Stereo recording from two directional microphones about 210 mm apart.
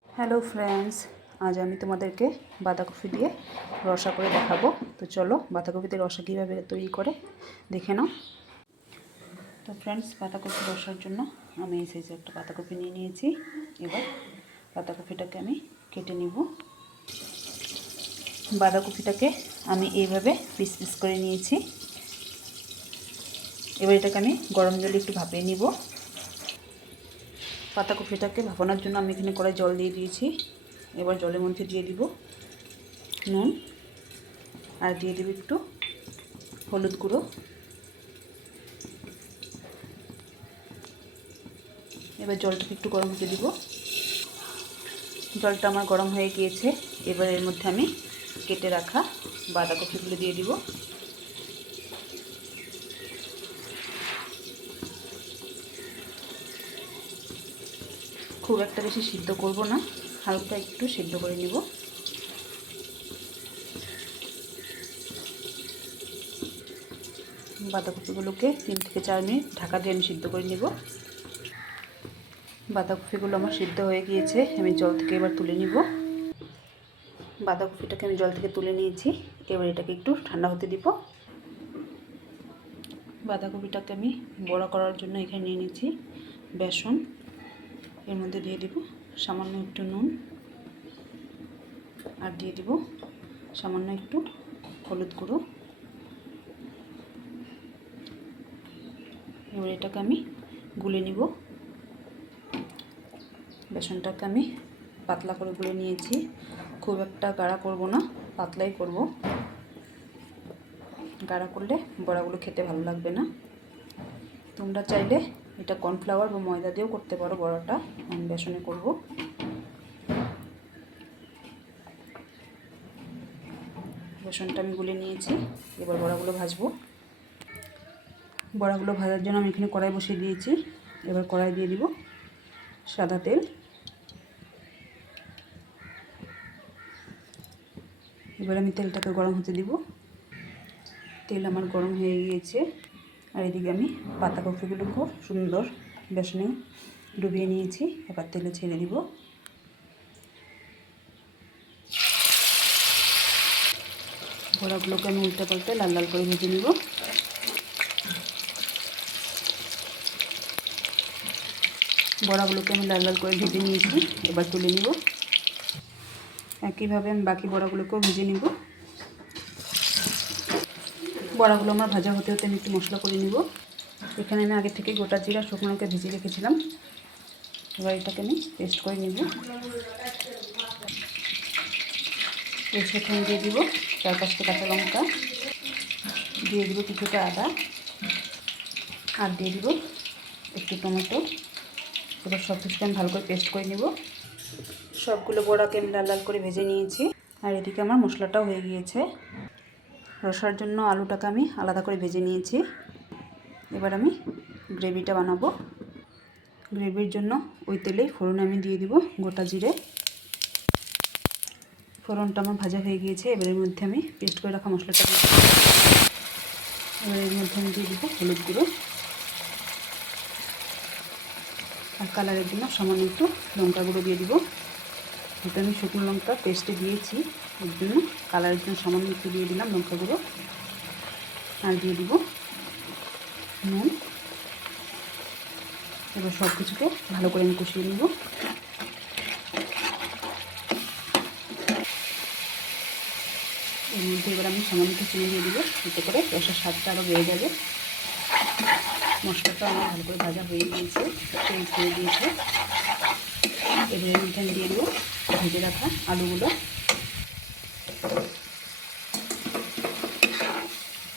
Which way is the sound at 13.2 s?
10° right (ahead or behind).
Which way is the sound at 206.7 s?
15° right (ahead or behind).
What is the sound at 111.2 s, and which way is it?
A woman's voice, 25° right (ahead or behind).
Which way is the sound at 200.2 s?
15° right (ahead or behind).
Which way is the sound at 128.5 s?
15° right (ahead or behind).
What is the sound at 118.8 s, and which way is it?
Drawer open or close, 30° right (ahead or behind).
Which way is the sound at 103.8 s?
20° right (ahead or behind).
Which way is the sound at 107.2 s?
25° right (ahead or behind).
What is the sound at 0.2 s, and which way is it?
Speech, 15° right (ahead or behind).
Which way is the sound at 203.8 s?
15° right (ahead or behind).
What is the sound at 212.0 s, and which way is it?
A woman's voice, 15° right (ahead or behind).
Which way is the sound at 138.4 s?
20° right (ahead or behind).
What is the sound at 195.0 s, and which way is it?
A woman's voice, 10° right (ahead or behind).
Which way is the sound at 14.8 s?
10° right (ahead or behind).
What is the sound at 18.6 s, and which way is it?
Speech, 15° right (ahead or behind).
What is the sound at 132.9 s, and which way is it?
Speech, 20° right (ahead or behind).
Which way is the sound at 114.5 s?
25° right (ahead or behind).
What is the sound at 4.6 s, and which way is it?
Speech, 20° right (ahead or behind).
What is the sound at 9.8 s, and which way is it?
Speech, 10° right (ahead or behind).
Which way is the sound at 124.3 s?
25° right (ahead or behind).